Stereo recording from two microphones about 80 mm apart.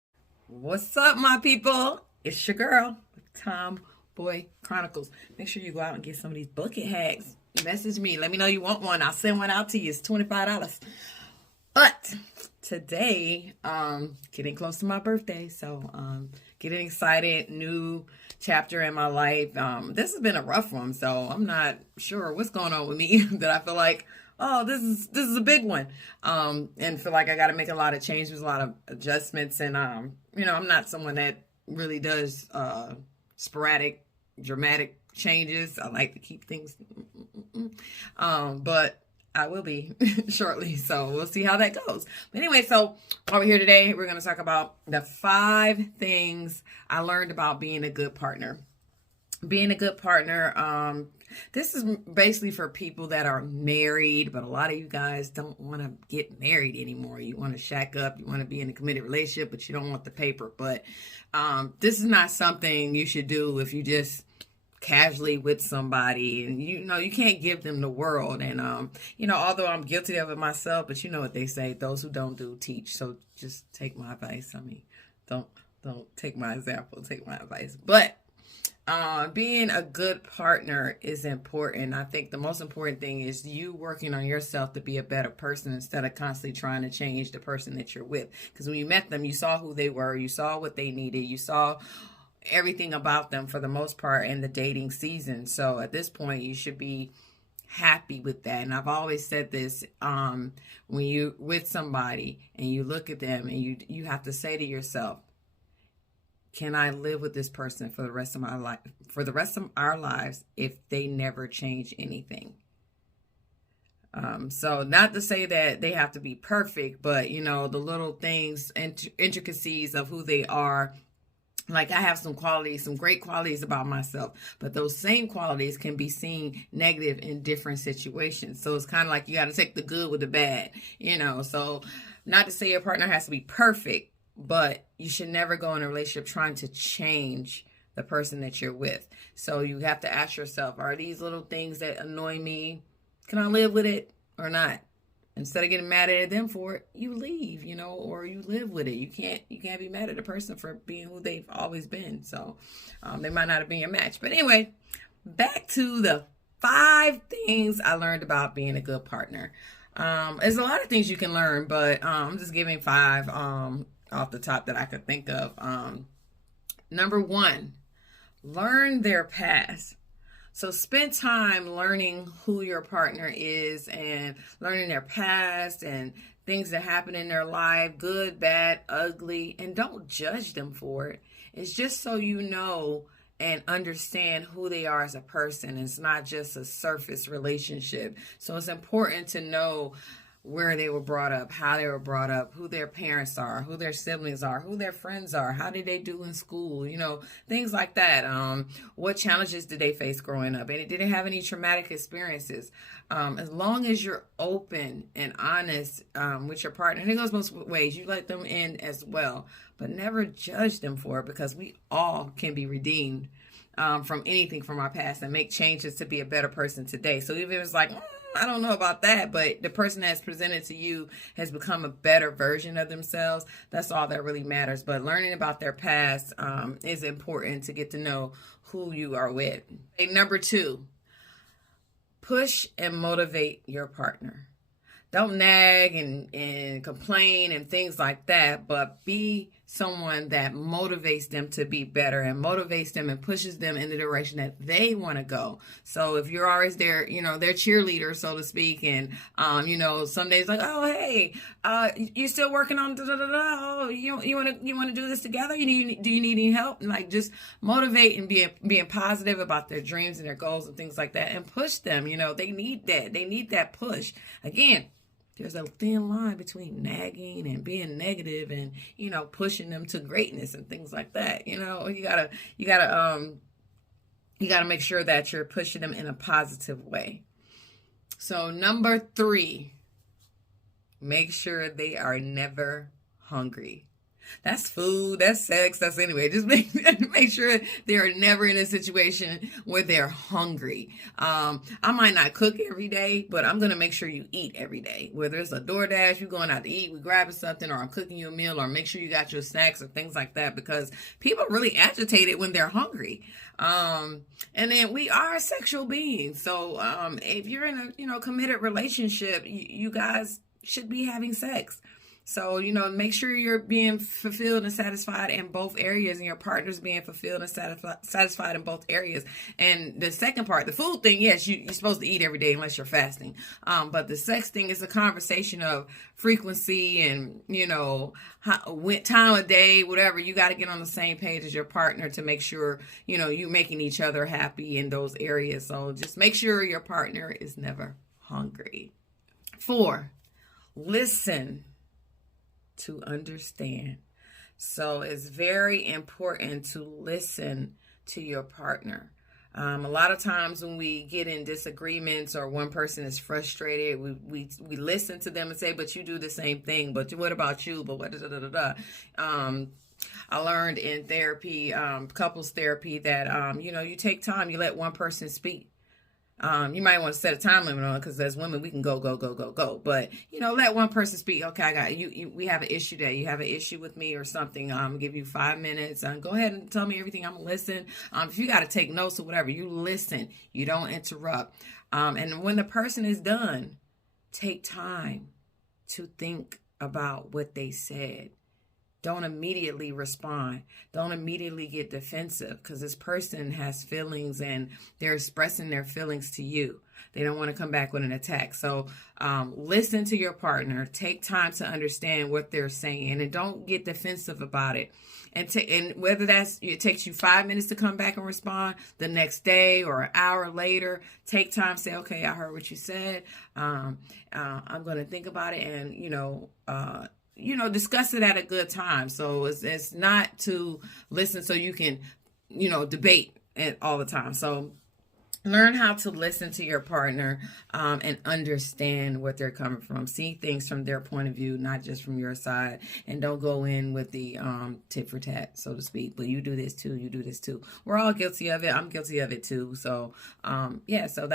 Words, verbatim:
What's up, my people? It's your girl, Tomboy Chronicles. Make sure you go out and get some of these bucket hacks. Message me. Let me know you want one. I'll send one out to you. It's twenty-five dollars. But today, um, getting close to my birthday, so um, getting excited. New chapter in my life. Um, this has been a rough one, so I'm not sure what's going on with me that I feel like, oh, this is this is a big one, um, and feel like I got to make a lot of changes, a lot of adjustments, and um, you know, I'm not someone that really does uh, sporadic, dramatic changes. I like to keep things, um, but I will be shortly, so we'll see how that goes. But anyway, so over here today, we're going to talk about the five things I learned about being a good partner. Being a good partner, um, this is basically for people that are married, but a lot of you guys don't want to get married anymore. You want to shack up, you want to be in a committed relationship, but you don't want the paper. But um, this is not something you should do if you just casually with somebody, and you know you can't give them the world. And um you know, although I'm guilty of it myself, but you know what they say, those who don't do teach. So just take my advice. I mean, don't don't take my example, take my advice. But uh being a good partner is important. I think the most important thing is you working on yourself to be a better person instead of constantly trying to change the person that you're with. Because when you met them, you saw who they were, you saw what they needed, you saw everything about them for the most part in the dating season. So at this point, you should be happy with that. And I've always said this, um, when you're with somebody and you look at them and you you have to say to yourself, can I live with this person for the rest of my life, for the rest of our lives, if they never change anything? Um, so not to say that they have to be perfect, but you know, the little things and int- intricacies of who they are. Like, I have some qualities, some great qualities about myself, but those same qualities can be seen negative in different situations. So it's kind of like you got to take the good with the bad, you know. So not to say your partner has to be perfect, but you should never go in a relationship trying to change the person that you're with. So you have to ask yourself, are these little things that annoy me, can I live with it or not? Instead of getting mad at them for it, you leave, you know, or you live with it. You can't you can't be mad at a person for being who they've always been. So um, they might not have been your match. But anyway, back to the five things I learned about being a good partner. Um, there's a lot of things you can learn, but um, I'm just giving five um, off the top that I could think of. Um, number one, learn their past. So spend time learning who your partner is and learning their past and things that happen in their life, good, bad, ugly, and don't judge them for it. It's just so you know and understand who they are as a person. It's not just a surface relationship. So it's important to know where they were brought up, how they were brought up, who their parents are, who their siblings are, who their friends are, how did they do in school, you know, things like that. Um, what challenges did they face growing up? And did they have any traumatic experiences? Um, as long as you're open and honest um, with your partner, and it goes both ways, you let them in as well, but never judge them for it, because we all can be redeemed um, from anything from our past and make changes to be a better person today. So even if it's like, I don't know about that, but the person that's presented to you has become a better version of themselves. That's all that really matters. But learning about their past um, is important to get to know who you are with. Okay, number two, Push and motivate your partner. Don't nag and, and complain and things like that, but be someone that motivates them to be better and motivates them and pushes them in the direction that they want to go. So if you're always there, you know, their cheerleader, so to speak, and, um, you know, some days like, oh, hey, uh, you still working on, da, da, da, da. Oh, you, you want to, you want to do this together? You need, do you need any help? And like, just motivate and be being positive about their dreams and their goals and things like that, and push them. You know, they need that. They need that push. Again, there's a thin line between nagging and being negative and, you know, pushing them to greatness and things like that. You know, you gotta, you gotta, um, you gotta make sure that you're pushing them in a positive way. So number three, make sure they are never hungry. That's food, that's sex, that's anyway. Just make make sure they're never in a situation where they're hungry. Um, I might not cook every day, but I'm going to make sure you eat every day. Whether it's a DoorDash, you're going out to eat, we're grabbing something, or I'm cooking you a meal, or make sure you got your snacks or things like that, because people are really agitated when they're hungry. Um, and then we are sexual beings. So um, if you're in a, you know, committed relationship, you, you guys should be having sex. So, you know, make sure you're being fulfilled and satisfied in both areas, and your partner's being fulfilled and satisfied satisfied in both areas. And the second part, the food thing, yes, you, you're supposed to eat every day unless you're fasting. Um, but the sex thing is a conversation of frequency and, you know, how, when, time of day, whatever. You got to get on the same page as your partner to make sure, you know, you're making each other happy in those areas. So just make sure your partner is never hungry. Four, listen to understand. So it's very important to listen to your partner. Um, a lot of times when we get in disagreements or one person is frustrated, we we we listen to them and say, but you do the same thing. But what about you? But what da da da da. Um, I learned in therapy, um, couples therapy, that um, you know, you take time, you let one person speak. Um, you might want to set a time limit on it, because as women, we can go, go, go, go, go. But, you know, let one person speak. Okay, I got you, you. We have an issue there. You have an issue with me or something. I'm um, give you five minutes. Um, go ahead and tell me everything. I'm going to listen. Um, if you got to take notes or whatever, you listen. You don't interrupt. Um, and when the person is done, take time to think about what they said. Don't immediately respond. Don't immediately get defensive, because this person has feelings and they're expressing their feelings to you. They don't want to come back with an attack. So um, listen to your partner. Take time to understand what they're saying, and don't get defensive about it. And, t- and whether that's, it takes you five minutes to come back and respond, the next day or an hour later, take time, say, okay, I heard what you said. Um, uh, I'm going to think about it, and, you know, uh, you know, discuss it at a good time. So it's, it's not to listen so you can, you know, debate it all the time. So learn how to listen to your partner um, and understand what they're coming from. See things from their point of view, not just from your side. And don't go in with the um, tit for tat, so to speak. But you do this too. You do this too. We're all guilty of it. I'm guilty of it too. So, um, yeah, so that.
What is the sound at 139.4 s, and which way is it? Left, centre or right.
Speech, left.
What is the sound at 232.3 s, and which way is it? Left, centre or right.
Speech, left.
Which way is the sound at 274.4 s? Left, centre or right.
Left.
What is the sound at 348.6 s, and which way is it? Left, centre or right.
Speech, left.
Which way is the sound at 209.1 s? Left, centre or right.
Left.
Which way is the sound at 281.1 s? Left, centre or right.
Left.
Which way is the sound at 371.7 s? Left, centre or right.
Left.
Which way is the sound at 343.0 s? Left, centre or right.
Left.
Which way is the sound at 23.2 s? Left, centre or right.
Left.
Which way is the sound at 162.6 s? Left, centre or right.
Left.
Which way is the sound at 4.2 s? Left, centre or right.
Left.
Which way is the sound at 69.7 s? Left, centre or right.
Left.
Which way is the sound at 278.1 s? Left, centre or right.
Left.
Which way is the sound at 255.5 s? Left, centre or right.
Left.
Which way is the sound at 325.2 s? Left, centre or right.
Left.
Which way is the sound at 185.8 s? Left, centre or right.
Left.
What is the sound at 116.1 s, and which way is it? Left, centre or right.
Speech, left.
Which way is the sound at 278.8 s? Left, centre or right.
Left.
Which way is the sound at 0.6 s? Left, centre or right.
Left.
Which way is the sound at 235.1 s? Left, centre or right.
Left.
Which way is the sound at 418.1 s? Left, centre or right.
Left.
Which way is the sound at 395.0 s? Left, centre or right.
Left.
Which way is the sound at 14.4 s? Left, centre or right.
Left.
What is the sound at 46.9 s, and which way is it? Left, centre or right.
Speech, left.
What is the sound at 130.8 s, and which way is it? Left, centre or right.
Speech, left.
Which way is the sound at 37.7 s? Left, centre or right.
Left.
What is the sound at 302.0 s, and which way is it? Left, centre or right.
Speech, left.